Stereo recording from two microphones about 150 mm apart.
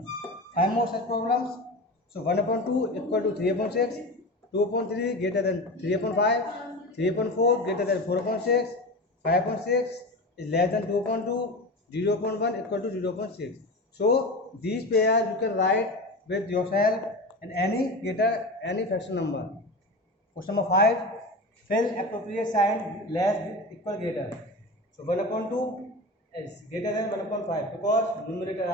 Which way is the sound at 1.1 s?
90° left.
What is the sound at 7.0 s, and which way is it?
A man's voice, 90° left.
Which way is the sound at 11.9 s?
90° left.